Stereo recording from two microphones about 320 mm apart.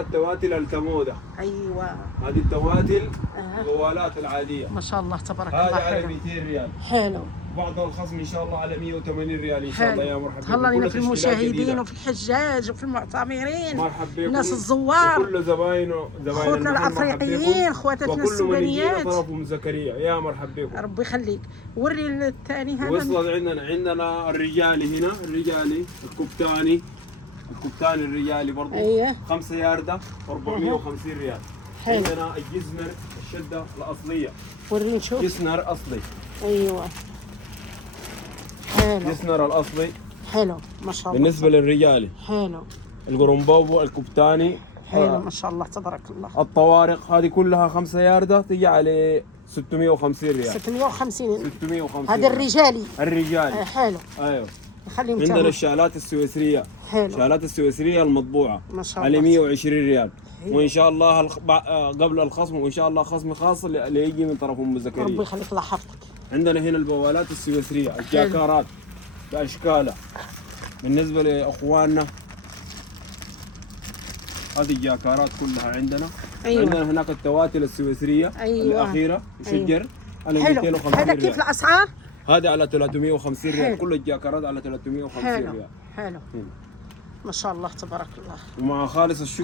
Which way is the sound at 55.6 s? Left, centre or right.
Left.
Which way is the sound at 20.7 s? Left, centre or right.
Centre.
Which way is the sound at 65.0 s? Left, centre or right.
Centre.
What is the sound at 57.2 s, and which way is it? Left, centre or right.
A man's voice, centre.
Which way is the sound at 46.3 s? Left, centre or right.
Centre.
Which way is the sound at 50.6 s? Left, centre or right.
Centre.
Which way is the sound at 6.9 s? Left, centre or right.
Centre.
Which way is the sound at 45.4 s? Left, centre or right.
Centre.